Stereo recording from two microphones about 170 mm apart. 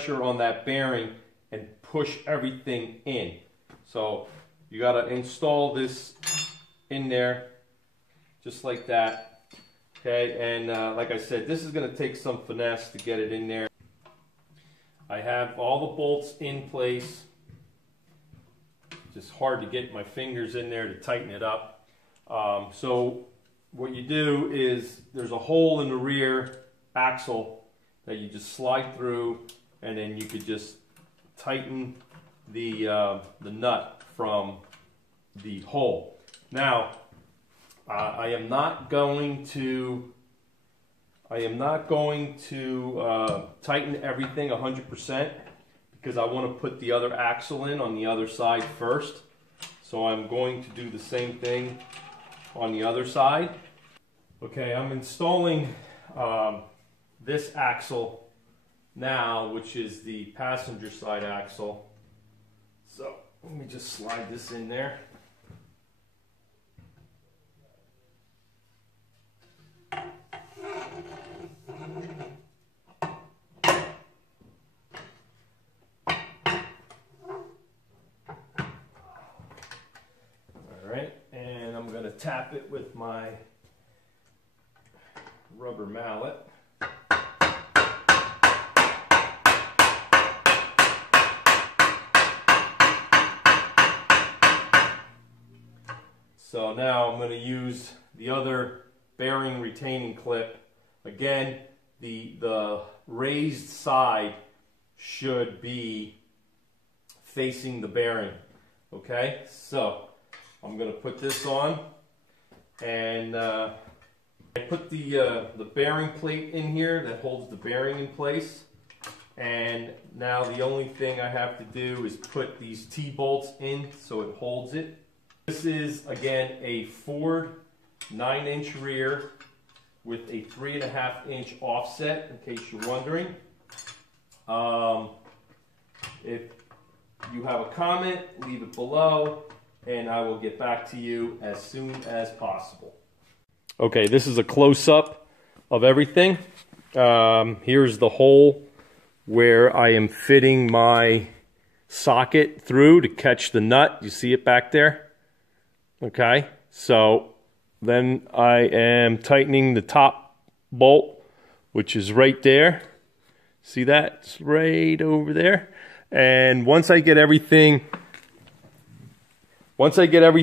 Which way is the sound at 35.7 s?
15° right (ahead or behind).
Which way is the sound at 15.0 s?
10° right (ahead or behind).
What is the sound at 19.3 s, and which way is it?
Speech, 10° right (ahead or behind).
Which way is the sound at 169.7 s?
10° right (ahead or behind).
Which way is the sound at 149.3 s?
15° right (ahead or behind).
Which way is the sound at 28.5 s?
20° right (ahead or behind).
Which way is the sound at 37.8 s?
10° right (ahead or behind).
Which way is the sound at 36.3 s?
10° right (ahead or behind).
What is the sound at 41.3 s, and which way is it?
Speech, 15° right (ahead or behind).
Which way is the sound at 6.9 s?
5° right (ahead or behind).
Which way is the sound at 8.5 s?
Centre (ahead or behind).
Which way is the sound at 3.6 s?
5° right (ahead or behind).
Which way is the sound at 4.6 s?
5° right (ahead or behind).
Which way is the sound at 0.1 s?
10° right (ahead or behind).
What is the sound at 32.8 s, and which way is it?
Speech, 10° right (ahead or behind).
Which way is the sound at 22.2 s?
5° right (ahead or behind).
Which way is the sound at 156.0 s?
5° right (ahead or behind).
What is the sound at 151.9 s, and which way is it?
Speech, 5° right (ahead or behind).